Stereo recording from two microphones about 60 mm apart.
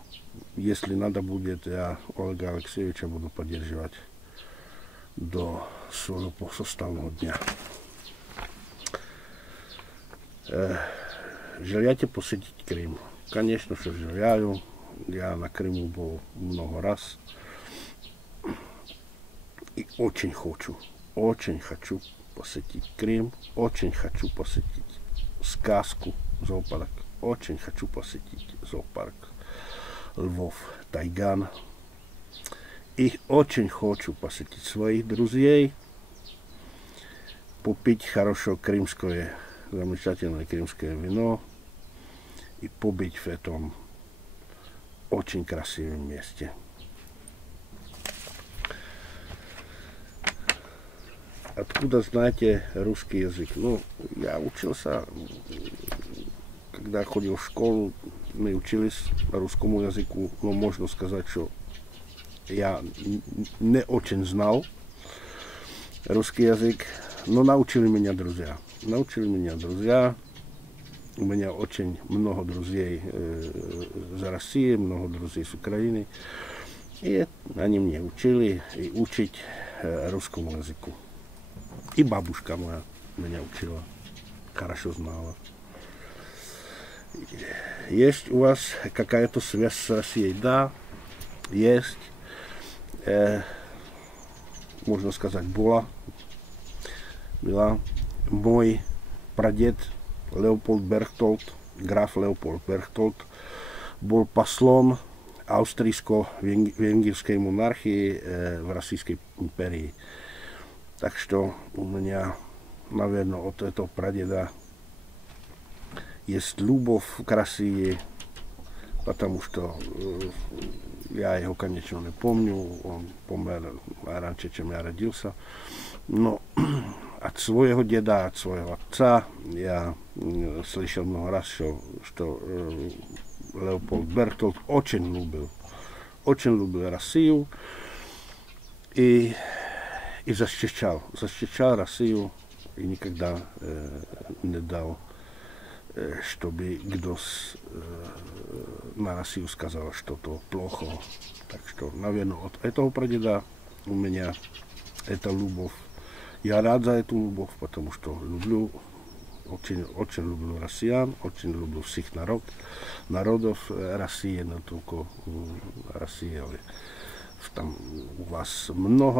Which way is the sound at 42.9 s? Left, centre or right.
Centre.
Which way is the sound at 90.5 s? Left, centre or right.
Centre.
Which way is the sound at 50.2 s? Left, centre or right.
Right.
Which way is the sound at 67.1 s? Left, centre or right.
Right.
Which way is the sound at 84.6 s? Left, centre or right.
Centre.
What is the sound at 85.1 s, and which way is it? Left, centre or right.
Speech, centre.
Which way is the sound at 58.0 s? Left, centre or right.
Right.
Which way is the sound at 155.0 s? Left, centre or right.
Centre.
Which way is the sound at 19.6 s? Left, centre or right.
Centre.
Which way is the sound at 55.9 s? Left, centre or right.
Right.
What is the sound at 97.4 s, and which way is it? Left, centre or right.
Speech, centre.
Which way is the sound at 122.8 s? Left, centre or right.
Centre.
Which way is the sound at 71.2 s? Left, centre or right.
Centre.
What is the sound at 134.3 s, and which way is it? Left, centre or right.
Speech, centre.